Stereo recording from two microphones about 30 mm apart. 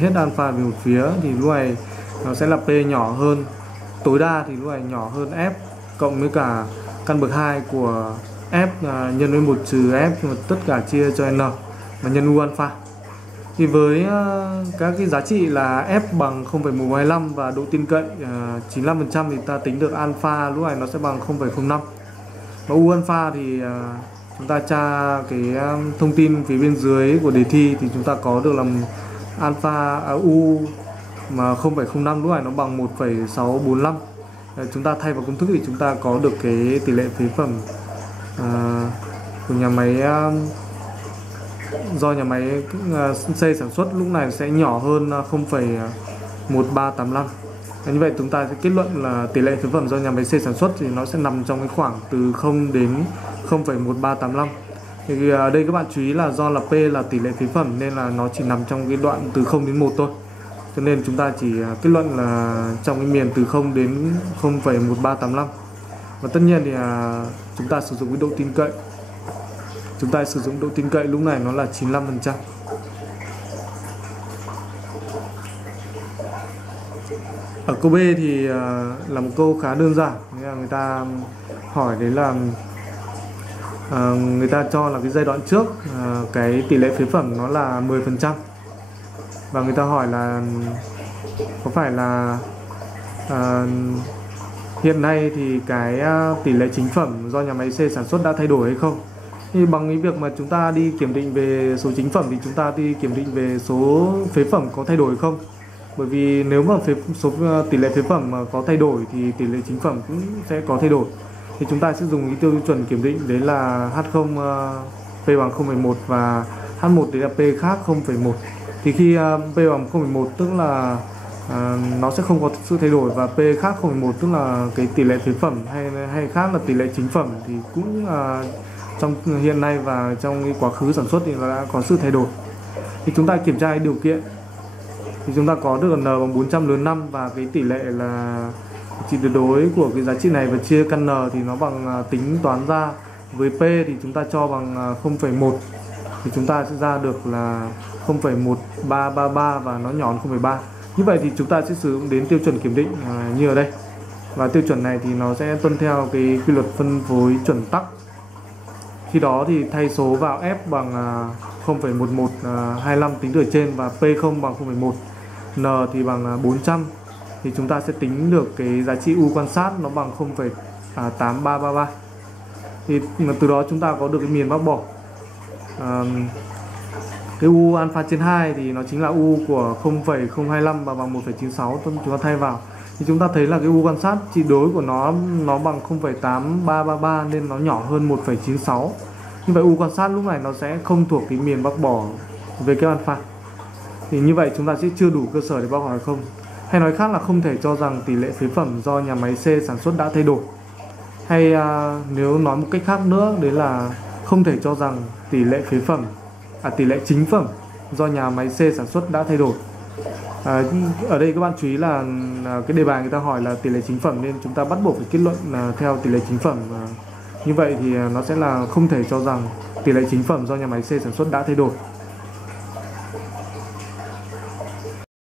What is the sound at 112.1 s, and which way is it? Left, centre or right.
Speech, centre.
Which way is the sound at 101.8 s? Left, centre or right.
Centre.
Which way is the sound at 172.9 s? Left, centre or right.
Right.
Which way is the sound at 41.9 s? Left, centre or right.
Centre.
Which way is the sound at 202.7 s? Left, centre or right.
Right.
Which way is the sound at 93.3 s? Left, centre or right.
Centre.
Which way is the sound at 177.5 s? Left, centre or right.
Right.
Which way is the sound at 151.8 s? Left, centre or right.
Right.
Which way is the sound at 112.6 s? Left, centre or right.
Right.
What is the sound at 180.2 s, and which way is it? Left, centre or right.
Speech, right.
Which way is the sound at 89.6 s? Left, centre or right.
Right.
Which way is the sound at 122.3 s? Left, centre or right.
Right.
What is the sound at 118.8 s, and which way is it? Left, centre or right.
Speech, right.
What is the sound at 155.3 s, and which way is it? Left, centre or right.
Speech, right.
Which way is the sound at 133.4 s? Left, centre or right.
Right.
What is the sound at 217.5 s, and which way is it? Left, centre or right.
Speech, right.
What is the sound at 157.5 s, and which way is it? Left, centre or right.
Speech, right.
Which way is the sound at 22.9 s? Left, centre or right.
Centre.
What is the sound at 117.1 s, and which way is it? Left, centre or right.
Speech, right.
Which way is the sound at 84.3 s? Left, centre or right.
Right.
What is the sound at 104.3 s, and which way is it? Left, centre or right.
Speech, right.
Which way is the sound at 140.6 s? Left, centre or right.
Right.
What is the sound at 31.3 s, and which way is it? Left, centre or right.
Speech, centre.